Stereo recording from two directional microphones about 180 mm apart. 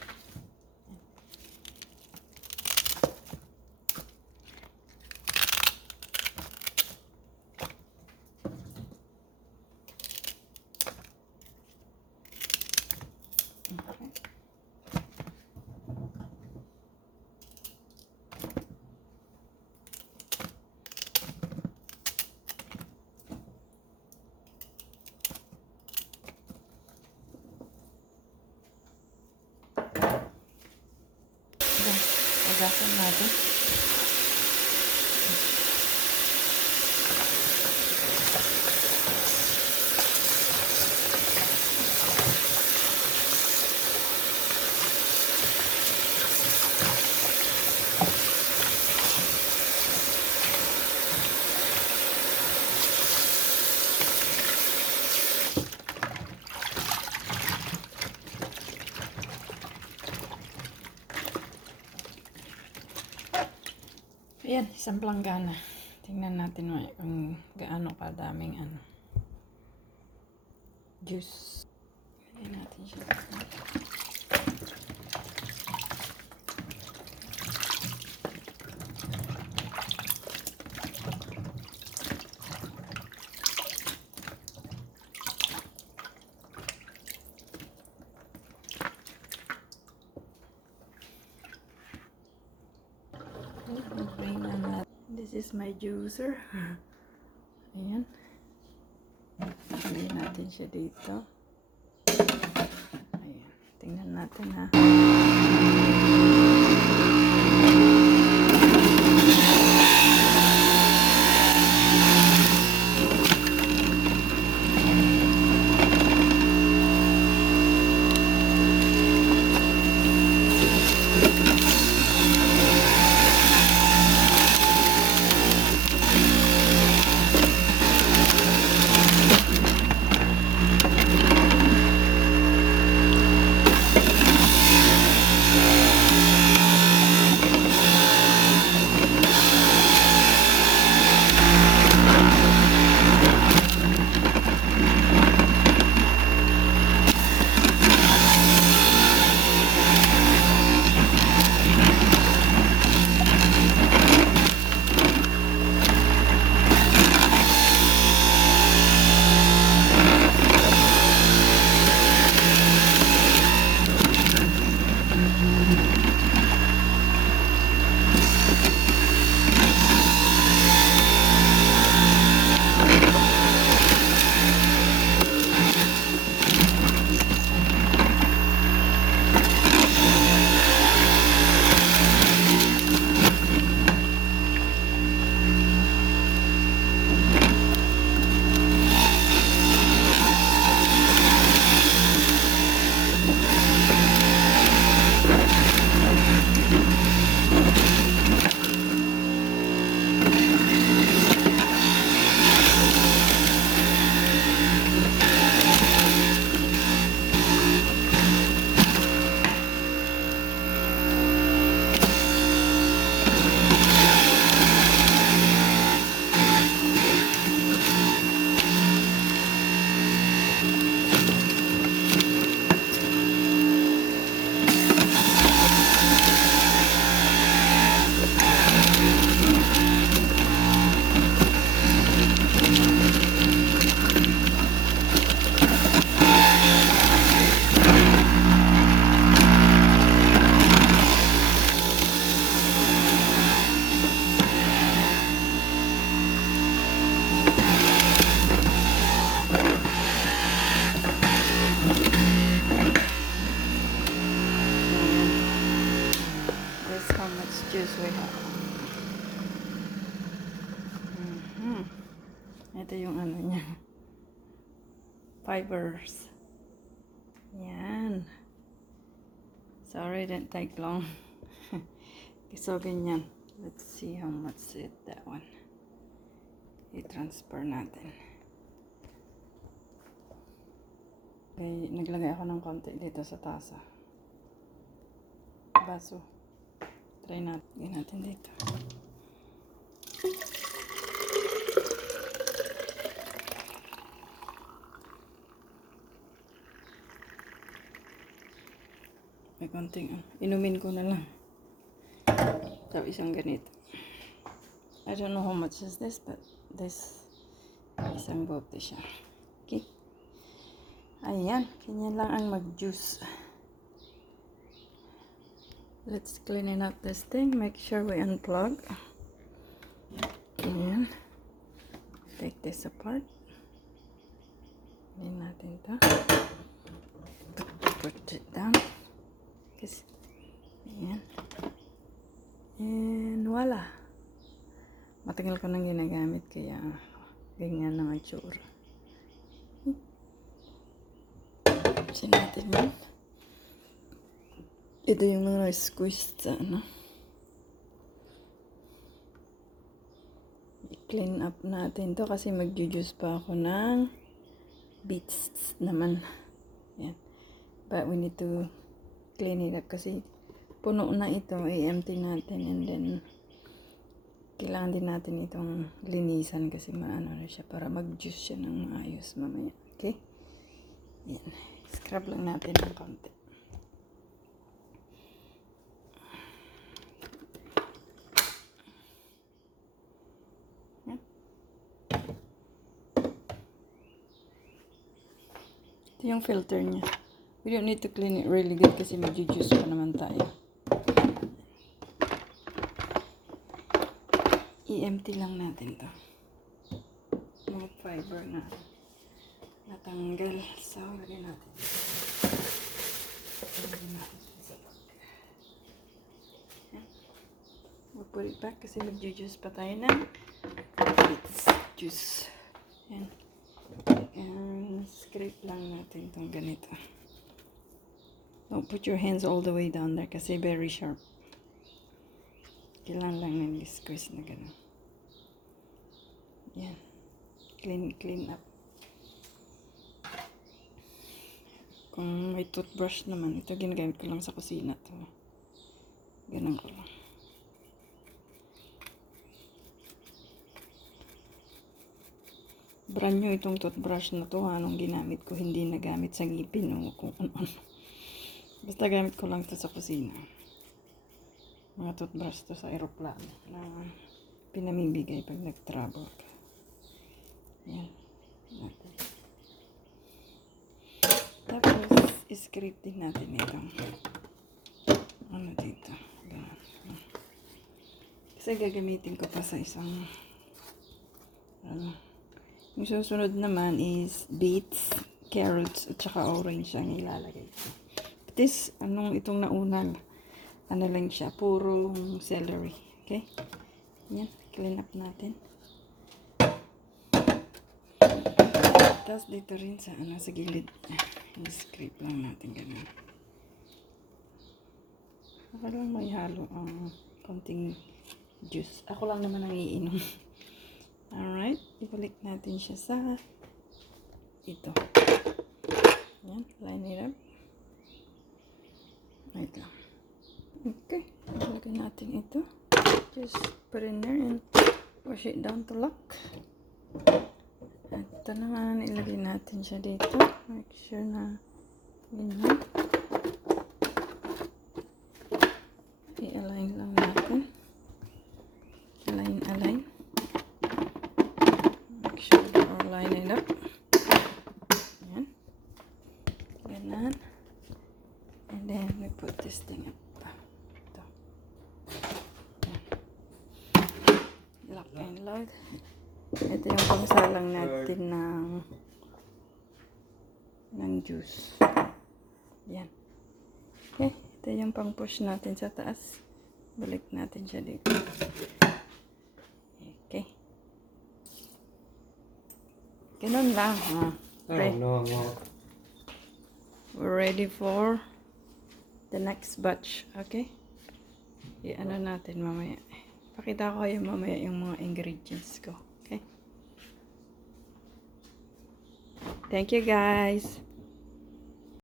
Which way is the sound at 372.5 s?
25° left (ahead or behind).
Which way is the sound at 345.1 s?
20° left (ahead or behind).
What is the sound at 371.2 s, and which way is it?
Speech, 20° left (ahead or behind).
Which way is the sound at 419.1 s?
40° left (ahead or behind).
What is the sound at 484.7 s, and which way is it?
Speech, 45° left (ahead or behind).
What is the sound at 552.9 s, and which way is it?
Speech, 10° left (ahead or behind).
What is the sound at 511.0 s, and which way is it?
Speech, 20° left (ahead or behind).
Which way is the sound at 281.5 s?
25° left (ahead or behind).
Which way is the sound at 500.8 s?
40° left (ahead or behind).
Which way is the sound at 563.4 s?
5° left (ahead or behind).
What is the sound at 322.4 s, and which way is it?
Speech, 15° left (ahead or behind).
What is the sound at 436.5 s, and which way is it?
Speech, 40° left (ahead or behind).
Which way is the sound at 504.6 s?
35° left (ahead or behind).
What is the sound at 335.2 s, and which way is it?
Speech, 15° left (ahead or behind).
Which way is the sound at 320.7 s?
15° left (ahead or behind).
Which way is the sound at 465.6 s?
45° left (ahead or behind).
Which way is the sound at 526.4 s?
25° left (ahead or behind).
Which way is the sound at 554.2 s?
20° left (ahead or behind).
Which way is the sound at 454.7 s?
45° left (ahead or behind).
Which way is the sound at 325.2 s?
20° left (ahead or behind).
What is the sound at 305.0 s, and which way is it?
Speech, 35° left (ahead or behind).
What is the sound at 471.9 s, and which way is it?
Speech, 35° left (ahead or behind).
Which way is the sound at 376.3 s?
Centre (ahead or behind).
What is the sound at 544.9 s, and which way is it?
Speech, centre (ahead or behind).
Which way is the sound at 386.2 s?
30° left (ahead or behind).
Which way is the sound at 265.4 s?
10° left (ahead or behind).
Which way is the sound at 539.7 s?
15° left (ahead or behind).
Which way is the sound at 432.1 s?
40° left (ahead or behind).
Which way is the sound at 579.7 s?
Centre (ahead or behind).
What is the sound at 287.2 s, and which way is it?
Speech, 30° left (ahead or behind).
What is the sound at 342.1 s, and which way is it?
Dishes, 25° left (ahead or behind).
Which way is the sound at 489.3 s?
45° left (ahead or behind).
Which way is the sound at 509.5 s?
20° left (ahead or behind).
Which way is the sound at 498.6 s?
40° left (ahead or behind).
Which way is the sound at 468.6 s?
40° left (ahead or behind).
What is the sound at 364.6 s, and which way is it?
A woman's voice, 25° left (ahead or behind).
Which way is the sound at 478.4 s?
45° left (ahead or behind).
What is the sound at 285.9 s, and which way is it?
A woman's voice, 20° left (ahead or behind).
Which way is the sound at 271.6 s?
Centre (ahead or behind).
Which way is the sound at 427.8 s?
45° left (ahead or behind).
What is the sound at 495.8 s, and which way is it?
Speech, 45° left (ahead or behind).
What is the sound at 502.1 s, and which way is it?
Speech, 40° left (ahead or behind).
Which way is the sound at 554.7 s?
10° left (ahead or behind).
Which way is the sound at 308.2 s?
30° left (ahead or behind).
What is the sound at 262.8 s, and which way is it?
Speech, 10° left (ahead or behind).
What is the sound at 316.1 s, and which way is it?
Speech, 20° left (ahead or behind).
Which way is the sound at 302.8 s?
45° left (ahead or behind).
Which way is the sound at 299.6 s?
50° left (ahead or behind).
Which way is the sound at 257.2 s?
15° right (ahead or behind).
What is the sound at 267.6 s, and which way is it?
A woman's voice, 5° left (ahead or behind).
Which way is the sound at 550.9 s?
20° left (ahead or behind).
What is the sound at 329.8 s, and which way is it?
Rodents, 15° left (ahead or behind).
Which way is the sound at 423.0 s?
45° left (ahead or behind).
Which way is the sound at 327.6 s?
15° left (ahead or behind).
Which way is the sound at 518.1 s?
20° left (ahead or behind).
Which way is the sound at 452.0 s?
40° left (ahead or behind).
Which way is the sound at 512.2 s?
30° left (ahead or behind).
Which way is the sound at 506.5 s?
30° left (ahead or behind).